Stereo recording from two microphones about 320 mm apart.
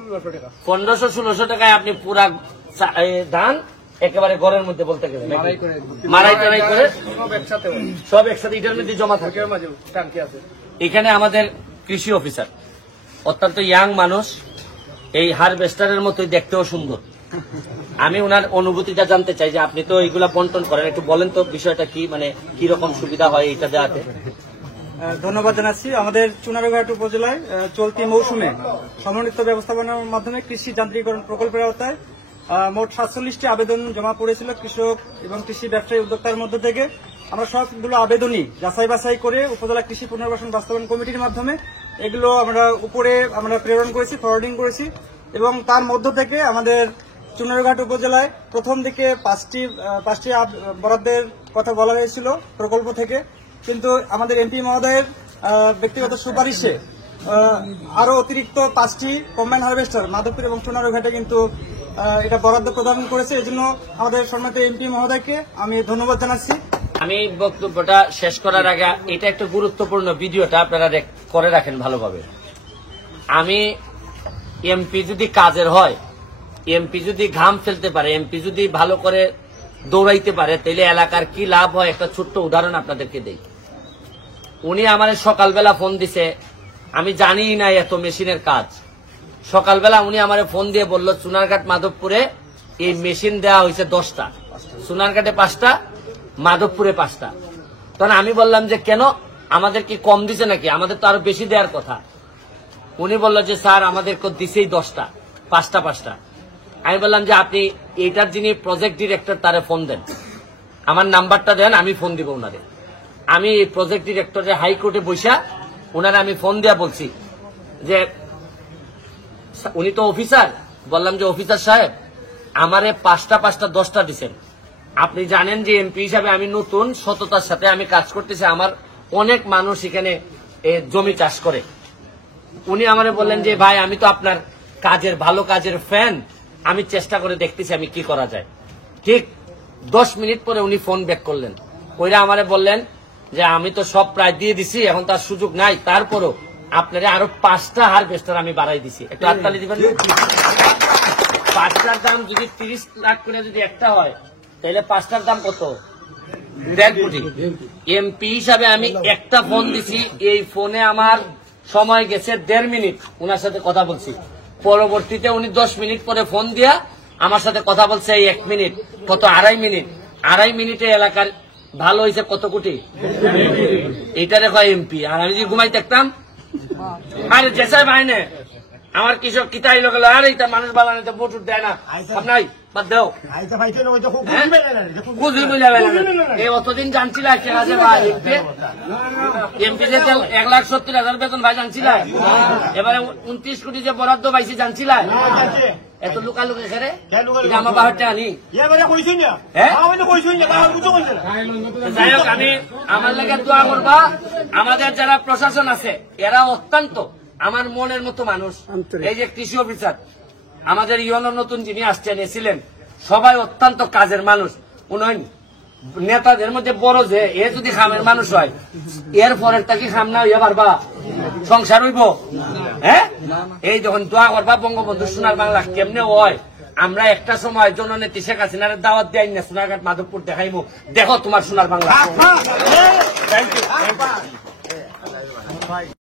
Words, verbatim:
পনেরোশো ষোলোশো টাকায় আপনি পুরা ধান একেবারে ঘরের মধ্যে বলতে গেলে মারাই টারাই করে সব একসাথে এটার মধ্যে জমা থাকে। এখানে আমাদের কৃষি অফিসার অত্যন্ত ইয়াং মানুষ, এই হারভেস্টারের মতোই দেখতেও সুন্দর। আমি ওনার অনুভূতিটা জানতে চাই যে আপনি তো এইগুলা বন্টন করেন, একটু বলেন তো বিষয়টা কি, মানে কি রকম সুবিধা হয় এটা দেওয়াতে। ধন্যবাদ জানাচ্ছি। আমাদের চুনারুঘাট উপজেলায় চলতি মৌসুমে সমন্বিত ব্যবস্থাপনার মাধ্যমে কৃষি যান্ত্রিকরণ প্রকল্পের আওতায় মোট সাতচল্লিশটি আবেদন জমা পড়েছিল কৃষক এবং কৃষি ব্যবসায়ী উদ্যোক্তার মধ্য থেকে। আমরা সবগুলো আবেদনই যাচাই বাছাই করে উপজেলা কৃষি পুনর্বাসন বাস্তবায়ন কমিটির মাধ্যমে এগুলো আমরা উপরে আমরা প্রেরণ করেছি, ফরওয়ার্ডিং করেছি এবং তার মধ্য থেকে আমাদের চুনারুঘাট উপজেলায় প্রথম দিকে পাঁচটি পাঁচটি বরাদ্দের কথা বলা হয়েছিল প্রকল্প থেকে, কিন্তু আমাদের এমপি মহোদয়ের ব্যক্তিগত সুপারিশে আরো অতিরিক্ত পাঁচটি কম্বাইন হারভেস্টার মাধবপুর এবং চুনারুঘাটে কিন্তু এটা বরাদ্দ প্রদান করেছে। এই জন্য আমাদের সম্মানিত এমপি মহোদয়কে আমি ধন্যবাদ জানাচ্ছি। আমি বক্তব্যটা শেষ করার আগে এটা একটা গুরুত্বপূর্ণ ভিডিওটা আপনারা করে রাখেন ভালোভাবে। আমি এমপি যদি কাজের হয়, এমপি যদি ঘাম ফেলতে পারে, এমপি যদি ভালো করে দৌড়াইতে পারে, তাহলে এলাকার কি লাভ হয় একটা ছোট্ট উদাহরণ আপনাদেরকে দেই। উনি আমার সকালবেলা ফোন দিছে, আমি জানি না এত মেশিনের কাজ। সকালবেলা উনি আমার ফোন দিয়ে বলল চুনারঘাট মাধবপুরে এই মেশিন দেওয়া হয়েছে দশটা, চুনারঘাটে পাঁচটা, মাধবপুরে পাঁচটা। তখন আমি বললাম যে কেন, আমাদের কি কম দিছে নাকি, আমাদের তো আরো বেশি দেওয়ার কথা। উনি বলল যে স্যার আমাদেরকে দিছেই দশটা, পাঁচটা পাঁচটা। আমি বললাম যে আপনি এইটার যিনি প্রজেক্ট ডিরেক্টর তারে ফোন দেন, আমার নাম্বারটা দেন, আমি ফোন দিব ওনারে। আমি প্রজেক্ট ডিরেক্টরে হাইকোর্টে বৈশা ওনারে আমি ফোন দিয়া বলছি যে উনি তো অফিসার, বললাম যে অফিসার সাহেব আমারে পাঁচটা পাঁচটা দশটা দিচ্ছেন, আপনি জানেন যে এমপি হিসাবে আমি নতুন, সততার সাথে আমি কাজ করতেছি, আমার অনেক মানুষ এখানে জমি চাষ করে। উনি আমারে বললেন যে ভাই আমি তো আপনার কাজের ভালো কাজের ফ্যান, আমি চেষ্টা করে দেখতেছি আমি কি করা যায়। ঠিক দশ মিনিট পরে উনি ফোন ব্যাক করলেন, ওইরা আমারে বললেন যে আমি তো সব প্রায় দিয়ে দিছি, এখন তার সুযোগ নাই, তারপরও আপনারা আরো পাঁচটা হারভেস্টার আমি বাড়াই দিছি, একটু হাততালি দিবেন। পাঁচটার দাম যদি তিরিশ লাখ করে যদি একটা হয় তাহলে পাঁচটার দাম কত, দেড় কোটি। এমপি হিসাবে আমি একটা ফোন দিছি, এই ফোনে আমার সময় গেছে দেড় মিনিট, ওনার সাথে কথা বলছি। পরবর্তীতে উনি দশ মিনিট পরে ফোন দিয়া আমার সাথে কথা বলছে এই এক মিনিট, কত আড়াই মিনিট, আড়াই মিনিটে এলাকার ভালো হয়েছে কত কোটি, এটা রেখা এমপি। আর আমি যদি ঘুমাই থাকতাম আরে জেসাই ভাই নে আমার কৃষক কিতাই লোক আর এইটা মানুষ বালানিতে ভোট দেয় না, আপনার বাদ দেও অতদিন জানছিল এমপি যে এক লাখ সত্তর হাজার বেতন ভাই জানছিল, এবারে উনত্রিশ কোটি যে বরাদ্দ পাইছি জানছিল, এত লুকালুকি খেরে এটা আমার বাহারটা আনি। যাই হোক, আমি আমার লেগে দোয়া করবা, আমাদের যারা প্রশাসন আছে এরা অত্যন্ত আমার মনের মতো মানুষ। এই যে কৃষি অফিসার আমাদের ইউনোর নতুন যিনি আসছেন এসেছিলেন, সবাই অত্যন্ত কাজের মানুষ। উন্নয়ন নেতাদের মধ্যে বড় যে এ যদি খামের মানুষ হয়, এর পরের তাকে খাম না হইয়া পারবা, সংসার হইব। হ্যাঁ, এই যখন দোয়া করবা বঙ্গবন্ধু সোনার বাংলা কেমনে হয়, আমরা একটা সময় জননেত্রী শেখ হাসিনার দাওয়াত দেয় না সোনারঘাট মাধবপুর দেখাইবো, দেখো তোমার সোনার বাংলা। Thank you.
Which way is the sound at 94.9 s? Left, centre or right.
Centre.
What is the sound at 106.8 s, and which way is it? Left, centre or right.
Speech, centre.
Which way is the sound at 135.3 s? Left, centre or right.
Centre.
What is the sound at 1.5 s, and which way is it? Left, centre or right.
A man's voice, centre.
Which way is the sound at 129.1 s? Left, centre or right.
Centre.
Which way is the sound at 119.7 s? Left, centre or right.
Centre.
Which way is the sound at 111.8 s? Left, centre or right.
Centre.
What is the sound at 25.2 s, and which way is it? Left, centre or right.
A man's voice, centre.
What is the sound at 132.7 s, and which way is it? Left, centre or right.
A man's voice, centre.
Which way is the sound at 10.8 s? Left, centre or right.
Centre.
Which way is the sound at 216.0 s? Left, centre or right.
Centre.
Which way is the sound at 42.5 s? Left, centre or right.
Centre.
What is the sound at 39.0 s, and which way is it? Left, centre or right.
A man's voice, centre.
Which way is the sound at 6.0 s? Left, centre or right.
Centre.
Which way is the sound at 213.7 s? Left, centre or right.
Centre.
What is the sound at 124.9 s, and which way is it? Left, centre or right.
A man's voice, centre.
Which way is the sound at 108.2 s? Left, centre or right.
Centre.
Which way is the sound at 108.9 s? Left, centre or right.
Centre.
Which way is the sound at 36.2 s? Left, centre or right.
Centre.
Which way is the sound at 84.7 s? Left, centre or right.
Centre.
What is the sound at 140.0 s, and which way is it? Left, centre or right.
A man's voice, centre.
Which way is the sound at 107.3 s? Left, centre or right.
Centre.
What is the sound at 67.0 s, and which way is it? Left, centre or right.
Speech, centre.